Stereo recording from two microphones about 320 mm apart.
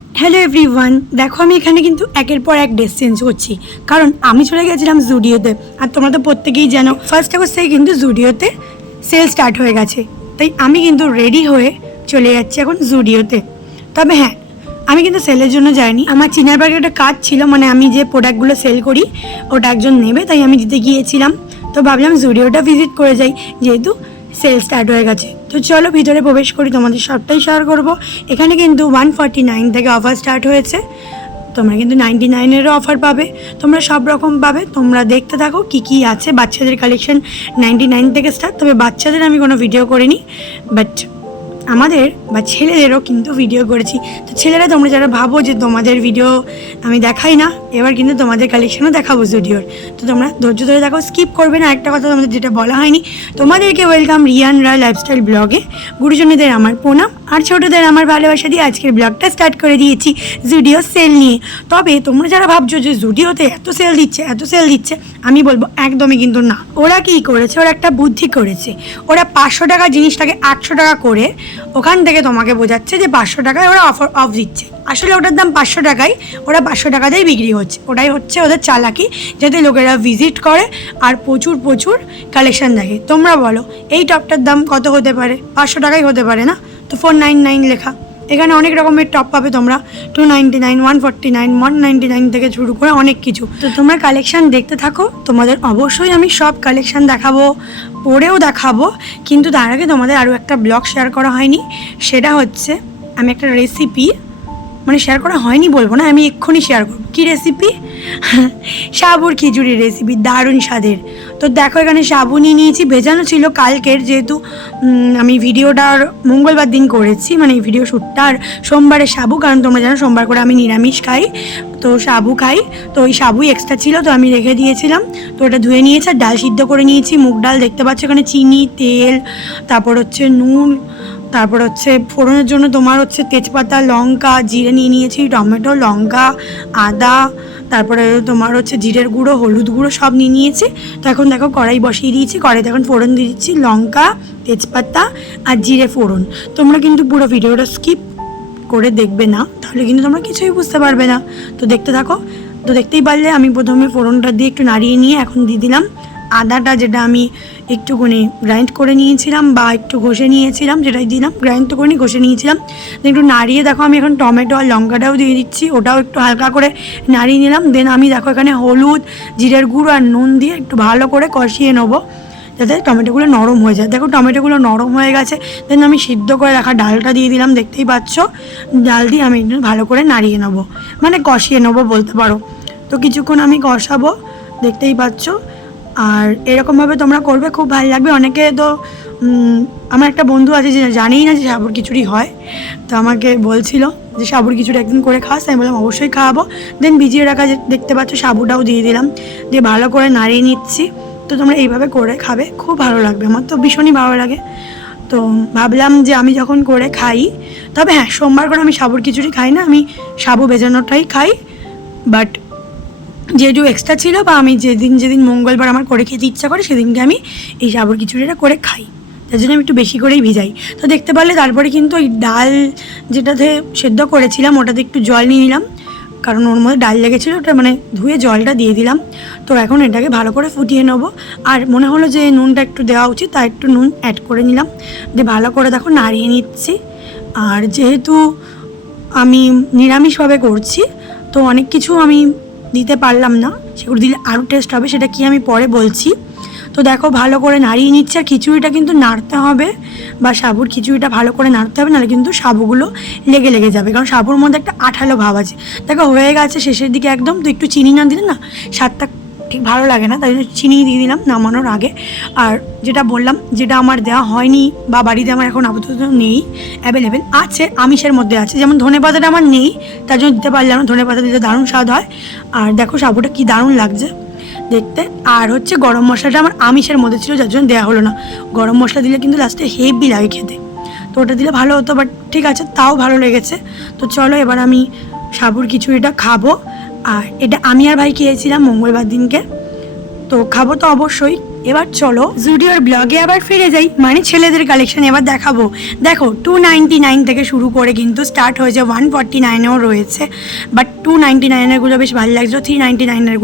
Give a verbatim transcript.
Hello everyone, দেখো আমি এখানে কিন্তু একের পর এক ড্রেস চেঞ্জ করছি, কারণ আমি চলে গেছিলাম জুডিওতে। আর তোমরা তো প্রত্যেকেই জানো ফার্স্ট আগস্ট থেকে কিন্তু জুডিওতে সেল স্টার্ট হয়ে গেছে, তাই আমি কিন্তু রেডি হয়ে চলে যাচ্ছি এখন জুডিওতে। তবে হ্যাঁ, আমি কিন্তু সেলের জন্য যাইনি, আমার চিনারবাগে একটা কাজ ছিল, মানে আমি যে প্রোডাক্টগুলো সেল করি ওটা একজন নেবে, তাই আমি দিতে গিয়েছিলাম। তো ভাবলাম জুডিওটা ভিজিট করে যাই, যেহেতু সেল স্টার্ট হয়ে গেছে। তো চলো ভিতরে প্রবেশ করি, তোমাদের সবটাই শেয়ার করবো। এখানে কিন্তু ওয়ান ফর্টি নাইন থেকে অফার স্টার্ট হয়েছে, তোমরা কিন্তু নাইনটি নাইনেরও অফার পাবে, তোমরা সব রকম পাবে। তোমরা দেখতে থাকো কি কি আছে। বাচ্চাদের কালেকশন নাইনটি নাইন থেকে স্টার্ট, তবে বাচ্চাদের আমি কোনো ভিডিও করিনি, বাট আমাদের বা ছেলেদেরও কিন্তু ভিডিও করেছি। তো ছেলেরা তোমরা যারা ভাবো যে তোমাদের ভিডিও আমি দেখাই না, এবার কিন্তু তোমাদের কালেকশনও দেখাবো জুডিওর। তো তোমরা ধৈর্য ধরে দেখো, স্কিপ করবে না। একটা কথা তোমাদের যেটা বলা হয়নি, তোমাদেরকে ওয়েলকাম রিয়ান রায় লাইফস্টাইল ব্লগে। গুরুজনদের আমার প্রণাম, আর ছোটোদের আমার ভালোবাসা দিয়ে আজকের ব্লগটা স্টার্ট করে দিয়েছি জুডিও সেল নিয়ে। তবে তোমরা যারা ভাবছো যে জুডিওতে এত সেল দিচ্ছে এত সেল দিচ্ছে, আমি বলবো একদমই কিন্তু না। ওরা কী করেছে, ওরা একটা বুদ্ধি করেছে। ওরা পাঁচশো টাকা জিনিসটাকে আটশো টাকা করে ওখান থেকে তোমাকে বোঝাচ্ছে যে পাঁচশো টাকায় ওরা অফার অফ দিচ্ছে। আসলে ওটার দাম পাঁচশো টাকায়, ওরা পাঁচশো টাকাতেই বিক্রি হচ্ছে। ওটাই হচ্ছে ওদের চালাকি, যাতে লোকেরা ভিজিট করে আর প্রচুর প্রচুর কালেকশন দেখে। তোমরা বলো এই টপটার দাম কত হতে পারে? পাঁচশো টাকাই হতে পারে না? তো ফোর নাইন নাইন লেখা। এখানে অনেক রকমের টপ পাবে তোমরা, two ninety nine, one forty nine, one ninety nine থেকে শুরু করে অনেক কিছু। তো তোমরা কালেকশান দেখতে থাকো, তোমাদের অবশ্যই আমি সব কালেকশান দেখাবো, পরেও দেখাবো। কিন্তু তার আগে তোমাদের আরও একটা ব্লগ শেয়ার করা হয়নি, সেটা হচ্ছে আমি একটা রেসিপি, মানে শেয়ার করা হয়নি বলবো না, আমি এক্ষুনি শেয়ার করবো। কী রেসিপি? সাবুর খিচুড়ি রেসিপি, দারুণ স্বাদের। তো দেখো এখানে সাবু নিয়ে নিয়েছি, ভেজানো ছিল কালকের, যেহেতু আমি ভিডিওটার মঙ্গলবার দিন করেছি, মানে এই ভিডিও শ্যুটটা। আর সোমবারে সাবু, কারণ তোমরা জানো সোমবার করে আমি নিরামিষ খাই, তো সাবু খাই। তো ওই সাবুই এক্সট্রা ছিল, তো আমি রেখে দিয়েছিলাম। তো ওটা ধুয়ে নিয়েছি, আর ডাল সিদ্ধ করে নিয়েছি, মুগ ডাল দেখতে পাচ্ছ। এখানে চিনি, তেল, তারপর হচ্ছে নুন, তারপর হচ্ছে ফোড়নের জন্য তোমার হচ্ছে তেজপাতা, লঙ্কা, জিরে নিয়ে নিয়েছি, টমেটো, লঙ্কা, আদা, তারপরে তোমার হচ্ছে জিরের গুঁড়ো, হলুদ গুঁড়ো সব নিয়ে নিয়েছি। তো এখন দেখো কড়াই বসিয়ে দিয়েছি, কড়াইতে এখন ফোড়ন দিয়ে দিচ্ছি, লঙ্কা, তেজপাতা আর জিরে ফোড়ন। তোমরা কিন্তু পুরো ভিডিওটা স্কিপ করে দেখবে না, তাহলে কিন্তু তোমরা কিছুই বুঝতে পারবে না। তো দেখতে থাকো। তো দেখতেই পারলে আমি প্রথমে ফোড়নটা দিয়ে একটু নাড়িয়ে নিয়ে এখন দিয়ে দিলাম আদাটা, যেটা আমি একটুখানি গ্রাইন্ড করে নিয়েছিলাম বা একটু ঘষে নিয়েছিলাম, যেটাই দিলাম গ্রাইন্ড তো করে ঘষে নিয়েছিলাম। একটু নাড়িয়ে দেখো আমি এখন টমেটো আর লঙ্কাটাও দিয়ে দিচ্ছি, ওটাও একটু হালকা করে নাড়িয়ে নিলাম। দেন আমি দেখো এখানে হলুদ, জিরের গুঁড়ো আর নুন দিয়ে একটু ভালো করে কষিয়ে নেবো যাতে টমেটোগুলো নরম হয়ে যায়। দেখো টমেটোগুলো নরম হয়ে গেছে। দেন আমি সিদ্ধ করে রাখা ডালটা দিয়ে দিলাম, দেখতেই পাচ্ছ। ডাল দিয়ে আমি ভালো করে নাড়িয়ে নেবো, মানে কষিয়ে নেবো বলতে পারো। তো কিছুক্ষণ আমি কষাবো, দেখতেই পাচ্ছ। আর এরকমভাবে তোমরা করবে, খুব ভালো লাগবে। অনেকে তো আমার একটা বন্ধু আছে যে জানেই না যে সাবুর খিচুড়ি হয়, তো আমাকে বলছিল যে সাবুর খিচুড়ি একদিন করে খাস। আমি বললাম অবশ্যই খাওয়াবো। দেন ভিজিয়ে রাখা যে দেখতে পাচ্ছ সাবুটাও দিয়ে দিলাম, দিয়ে ভালো করে নাড়িয়ে নিচ্ছি। তো তোমরা এইভাবে করে খাবে, খুব ভালো লাগবে। আমার তো ভীষণই ভালো লাগে। তো ভাবলাম যে আমি যখন করে খাই, তবে হ্যাঁ সোমবার করে আমি সাবুর খিচুড়ি খাই না, আমি সাবু ভেজানোটাই খাই। বাট যেটু এক্সট্রা ছিল বা আমি যেদিন যেদিন মঙ্গলবার আমার করে খেতে ইচ্ছা করে সেদিনকে আমি এই সাবুর খিচুড়িটা করে খাই, তার জন্য আমি একটু বেশি করেই ভিজাই। তো দেখতে পারলে তারপরে কিন্তু ওই ডাল যেটাতে সেদ্ধ করেছিলাম ওটাতে একটু জল নিয়ে নিলাম, কারণ ওর মধ্যে ডাল লেগেছিলো, ওটা মানে ধুয়ে জলটা দিয়ে দিলাম। তো এখন এটাকে ভালো করে ফুটিয়ে নেবো। আর মনে হলো যে নুনটা একটু দেওয়া উচিত, তাই একটু নুন অ্যাড করে নিলাম। দিয়ে ভালো করে দেখো নাড়িয়ে নিচ্ছি। আর যেহেতু আমি নিরামিষভাবে করছি, তো অনেক কিছু আমি দিতে পারলাম না, সেগুলো দিলে আরও টেস্ট হবে, সেটা কি আমি পরে বলছি। তো দেখো ভালো করে নাড়িয়ে নিচ্ছে। আর খিচুড়িটা কিন্তু নাড়তে হবে, বা সাবুর খিচুড়িটা ভালো করে নাড়তে হবে, নাহলে কিন্তু সাবুগুলো লেগে লেগে যাবে, কারণ সাবুর মধ্যে একটা আঠালো ভাব আছে। দেখো হয়ে গেছে শেষের দিকে একদম। তো একটু চিনি না দিলে না স্বাদটা ঠিক ভালো লাগে না, তাই জন্য চিনি দিয়ে দিলাম নামানোর আগে। আর যেটা বললাম, যেটা আমার দেওয়া হয়নি বা বাড়িতে আমার এখন আপাতত নেই, অ্যাভেলেবেল আছে, আমিষের মধ্যে আছে, যেমন ধনে পাতাটা আমার নেই, তার জন্য দিতে পারলাম না। ধনে পাতা দিতে দারুণ স্বাদ হয়। আর দেখো সাবুটা কি দারুণ লাগছে দেখতে। আর হচ্ছে গরম মশলাটা আমার আমিষের মধ্যে ছিল, যার জন্য দেওয়া হলো না। গরম মশলা দিলে কিন্তু লাস্টে হেভি লাগে খেতে, তো ওটা দিলে ভালো হতো, বাট ঠিক আছে, তাও ভালো লেগেছে। তো চলো এবার আমি সাবুর খিচুড়িটা খাবো। আর এটা আমি আর ভাই খেয়েছিলাম মঙ্গলবার দিনকে, তো খাবো তো অবশ্যই। এবার চলো জুডিওর ব্লগে আবার ফিরে যাই, মানে ছেলেদের কালেকশন এবার দেখাবো। দেখো টু নাইনটি নাইন থেকে শুরু করে কিন্তু স্টার্ট হয়েছে, ওয়ান ফর্টি নাইনেও রয়েছে, বাট টু নাইনটি নাইনেরগুলো বেশ ভালো লাগছিলো, থ্রি নাইনটি নাইনের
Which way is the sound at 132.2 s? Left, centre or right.
Centre.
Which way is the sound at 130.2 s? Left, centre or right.
Centre.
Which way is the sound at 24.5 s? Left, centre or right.
Centre.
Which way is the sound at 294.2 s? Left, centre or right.
Centre.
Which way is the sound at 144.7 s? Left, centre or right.
Centre.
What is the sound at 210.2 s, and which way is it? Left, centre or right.
Speech, centre.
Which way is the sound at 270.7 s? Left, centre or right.
Left.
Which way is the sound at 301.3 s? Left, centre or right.
Centre.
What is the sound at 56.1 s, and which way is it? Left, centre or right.
A woman's voice, centre.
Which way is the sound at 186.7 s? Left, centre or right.
Centre.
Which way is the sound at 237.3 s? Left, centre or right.
Centre.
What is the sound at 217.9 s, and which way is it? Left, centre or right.
Speech, centre.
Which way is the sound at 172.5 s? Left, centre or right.
Centre.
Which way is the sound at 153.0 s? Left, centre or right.
Centre.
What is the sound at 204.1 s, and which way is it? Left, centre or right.
Speech, left.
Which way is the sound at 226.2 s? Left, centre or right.
Centre.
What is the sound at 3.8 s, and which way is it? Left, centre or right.
A woman's voice, centre.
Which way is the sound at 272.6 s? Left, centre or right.
Centre.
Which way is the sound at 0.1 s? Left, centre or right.
Centre.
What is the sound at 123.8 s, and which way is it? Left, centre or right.
Speech, centre.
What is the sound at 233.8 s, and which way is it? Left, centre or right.
A woman's voice, centre.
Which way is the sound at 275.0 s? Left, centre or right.
Centre.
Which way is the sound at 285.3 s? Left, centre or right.
Centre.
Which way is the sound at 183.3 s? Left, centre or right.
Centre.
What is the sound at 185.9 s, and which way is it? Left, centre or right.
A woman's voice, centre.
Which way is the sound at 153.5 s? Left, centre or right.
Centre.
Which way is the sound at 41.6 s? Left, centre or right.
Centre.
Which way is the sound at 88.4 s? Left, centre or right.
Centre.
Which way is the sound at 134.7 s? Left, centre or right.
Centre.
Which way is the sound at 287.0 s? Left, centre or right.
Centre.